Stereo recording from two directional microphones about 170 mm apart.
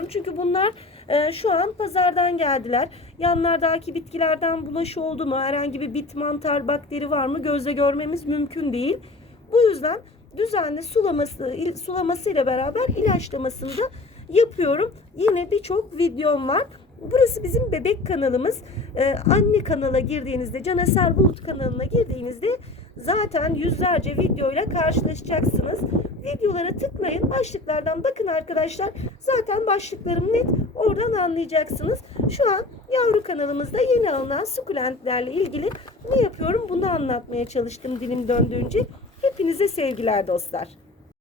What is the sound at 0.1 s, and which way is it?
A woman's voice, 35° left (ahead or behind).